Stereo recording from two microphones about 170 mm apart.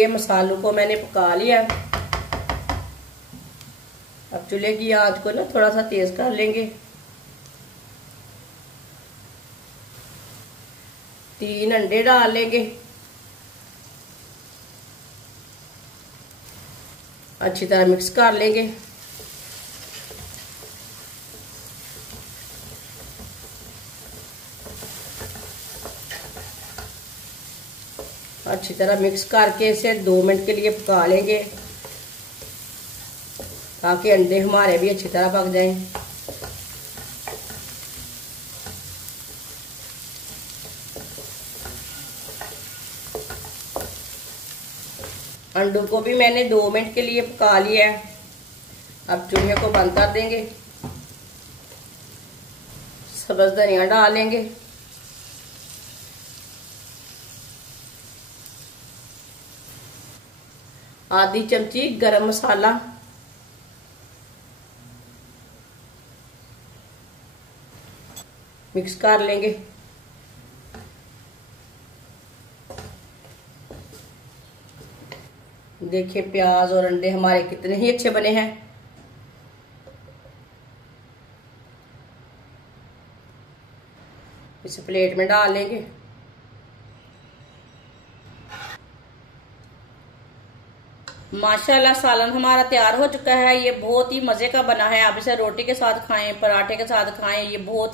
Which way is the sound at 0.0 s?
60° left (ahead or behind).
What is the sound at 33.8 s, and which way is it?
Speech, 65° left (ahead or behind).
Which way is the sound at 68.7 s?
55° left (ahead or behind).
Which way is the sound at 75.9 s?
60° left (ahead or behind).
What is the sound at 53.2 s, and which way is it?
Speech, 60° left (ahead or behind).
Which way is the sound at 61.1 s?
60° left (ahead or behind).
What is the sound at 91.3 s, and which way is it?
A woman's voice, 55° left (ahead or behind).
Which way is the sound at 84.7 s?
65° left (ahead or behind).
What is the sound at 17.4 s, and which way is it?
A woman's voice, 65° left (ahead or behind).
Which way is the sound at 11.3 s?
65° left (ahead or behind).